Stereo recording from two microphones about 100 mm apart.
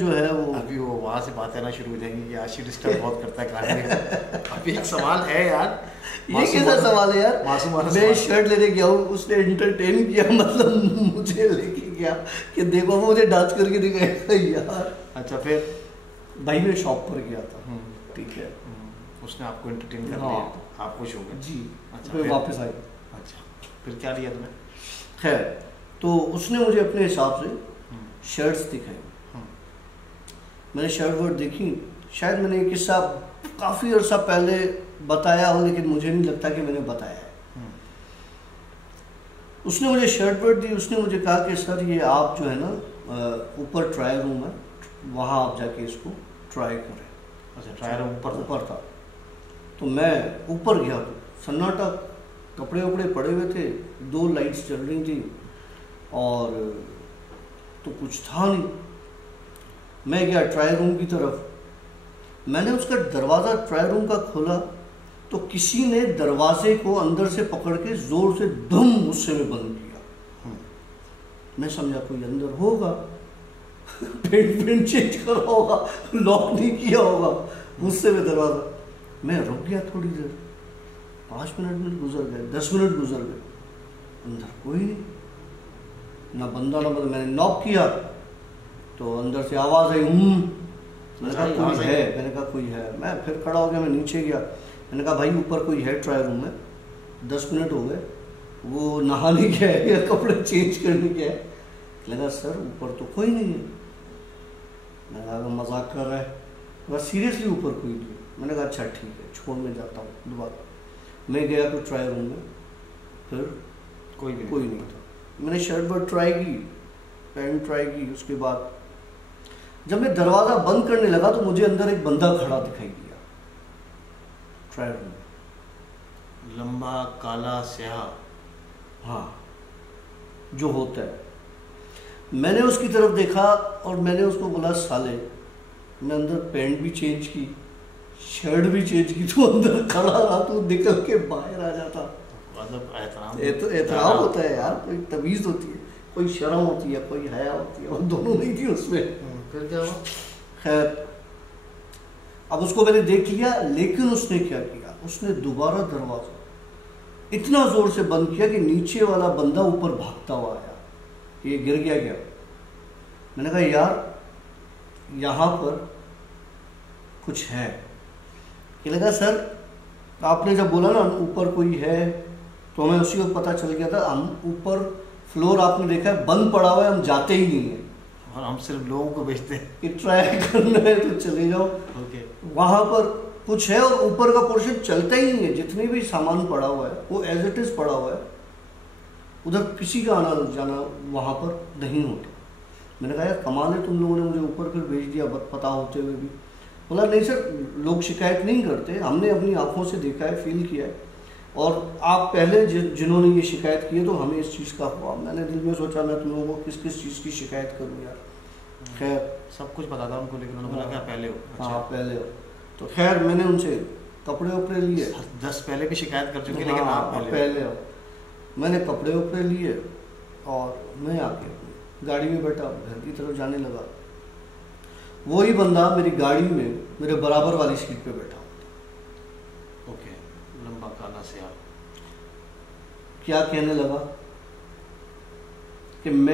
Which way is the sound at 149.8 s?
20° left (ahead or behind).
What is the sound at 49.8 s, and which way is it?
Speech, 15° left (ahead or behind).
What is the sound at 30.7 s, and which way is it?
Speech, 15° left (ahead or behind).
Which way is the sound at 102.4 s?
15° left (ahead or behind).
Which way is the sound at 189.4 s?
15° left (ahead or behind).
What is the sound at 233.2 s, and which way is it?
A man's voice, 15° left (ahead or behind).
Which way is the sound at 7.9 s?
15° left (ahead or behind).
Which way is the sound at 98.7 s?
15° left (ahead or behind).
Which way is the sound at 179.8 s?
15° left (ahead or behind).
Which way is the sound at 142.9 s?
10° right (ahead or behind).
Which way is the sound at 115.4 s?
15° left (ahead or behind).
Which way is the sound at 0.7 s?
5° right (ahead or behind).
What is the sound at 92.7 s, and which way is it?
A man's voice, 15° left (ahead or behind).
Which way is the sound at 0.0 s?
15° left (ahead or behind).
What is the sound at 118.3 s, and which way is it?
A man's voice, 20° left (ahead or behind).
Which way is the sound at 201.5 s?
15° left (ahead or behind).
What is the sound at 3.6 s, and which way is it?
A man's voice, 15° left (ahead or behind).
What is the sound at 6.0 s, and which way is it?
A man's voice, 15° left (ahead or behind).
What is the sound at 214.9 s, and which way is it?
A man's voice, 5° right (ahead or behind).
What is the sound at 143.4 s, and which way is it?
Speech, 15° left (ahead or behind).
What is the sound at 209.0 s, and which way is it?
Speech, 20° left (ahead or behind).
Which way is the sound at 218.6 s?
15° left (ahead or behind).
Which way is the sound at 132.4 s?
15° left (ahead or behind).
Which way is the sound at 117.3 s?
20° left (ahead or behind).